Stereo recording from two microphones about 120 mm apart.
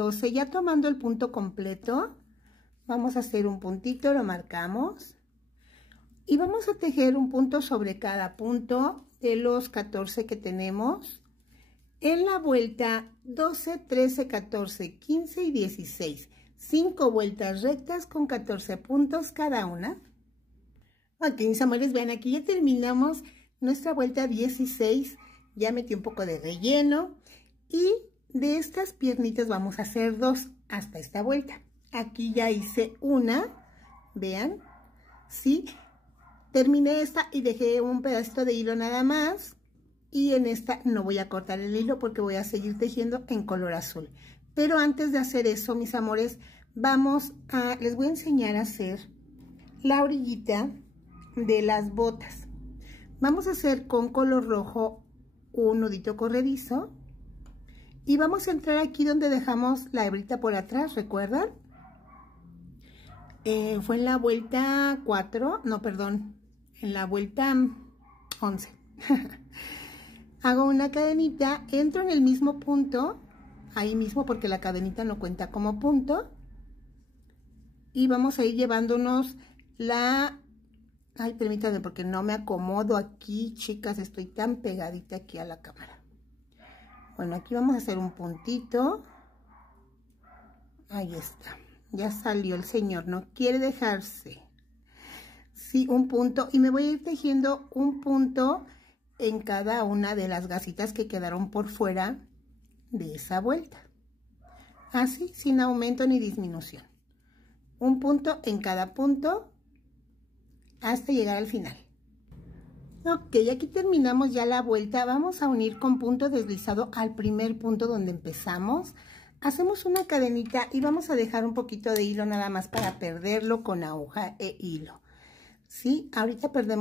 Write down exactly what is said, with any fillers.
doce, ya tomando el punto completo, vamos a hacer un puntito, lo marcamos. Y vamos a tejer un punto sobre cada punto de los catorce que tenemos en la vuelta doce, trece, catorce, quince y dieciséis. cinco vueltas rectas con catorce puntos cada una. Ok, mis amores, vean, aquí ya terminamos nuestra vuelta dieciséis. Ya metí un poco de relleno. Y de estas piernitas vamos a hacer dos hasta esta vuelta. Aquí ya hice una, vean, ¿sí? Terminé esta y dejé un pedacito de hilo nada más. Y en esta no voy a cortar el hilo porque voy a seguir tejiendo en color azul. Pero antes de hacer eso, mis amores, vamos a, les voy a enseñar a hacer la orillita de las botas. Vamos a hacer con color rojo un nudito corredizo. Y vamos a entrar aquí donde dejamos la hebrita por atrás, ¿recuerdan? Eh, fue en la vuelta cuatro, no, perdón, en la vuelta once. Hago una cadenita, entro en el mismo punto, ahí mismo porque la cadenita no cuenta como punto. Y vamos a ir llevándonos la... Ay, permítanme porque no me acomodo aquí, chicas, estoy tan pegadita aquí a la cámara. Bueno, aquí vamos a hacer un puntito. Ahí está, ya salió el señor, no quiere dejarse. Sí, un punto, y me voy a ir tejiendo un punto en cada una de las gasitas que quedaron por fuera de esa vuelta. Así, sin aumento ni disminución. Un punto en cada punto hasta llegar al final. Ok, aquí terminamos ya la vuelta. Vamos a unir con punto deslizado al primer punto donde empezamos. Hacemos una cadenita y vamos a dejar un poquito de hilo nada más para perderlo con aguja e hilo. ¿Sí? Ahorita perdemos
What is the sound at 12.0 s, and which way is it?
A woman's voice, 45° left (ahead or behind).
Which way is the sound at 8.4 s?
55° left (ahead or behind).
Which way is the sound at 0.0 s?
40° left (ahead or behind).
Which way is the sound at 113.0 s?
40° left (ahead or behind).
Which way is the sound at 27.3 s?
20° left (ahead or behind).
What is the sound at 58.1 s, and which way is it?
A woman's voice, 30° left (ahead or behind).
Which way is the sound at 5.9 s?
50° left (ahead or behind).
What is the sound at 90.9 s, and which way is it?
A woman's voice, 30° left (ahead or behind).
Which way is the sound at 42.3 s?
25° left (ahead or behind).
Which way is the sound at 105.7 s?
35° left (ahead or behind).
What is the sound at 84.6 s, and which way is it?
A woman's voice, 30° left (ahead or behind).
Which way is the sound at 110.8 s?
30° left (ahead or behind).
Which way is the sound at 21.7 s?
45° left (ahead or behind).